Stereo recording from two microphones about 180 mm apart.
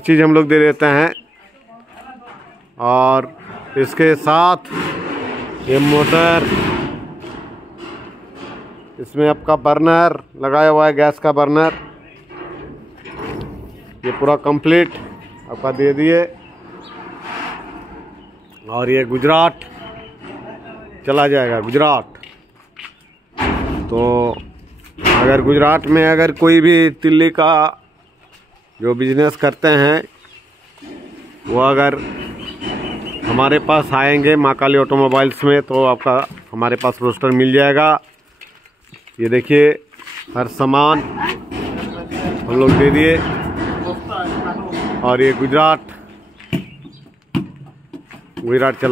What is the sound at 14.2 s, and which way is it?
Speech, centre (ahead or behind).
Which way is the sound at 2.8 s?
10° right (ahead or behind).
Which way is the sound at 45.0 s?
5° right (ahead or behind).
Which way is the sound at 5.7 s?
5° right (ahead or behind).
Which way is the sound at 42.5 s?
5° right (ahead or behind).